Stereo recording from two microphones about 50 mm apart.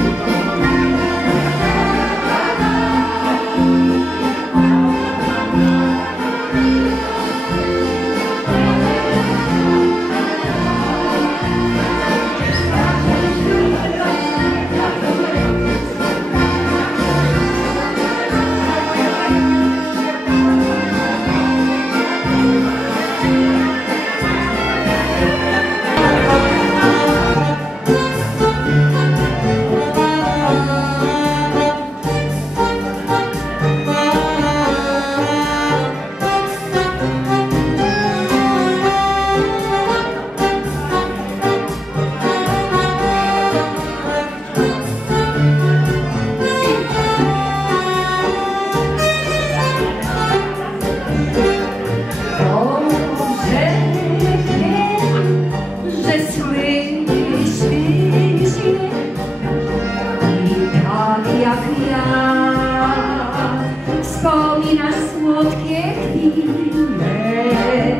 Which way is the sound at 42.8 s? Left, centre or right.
Centre.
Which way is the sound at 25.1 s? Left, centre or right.
Right.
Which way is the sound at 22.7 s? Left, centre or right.
Centre.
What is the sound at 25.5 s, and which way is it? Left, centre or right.
Music, centre.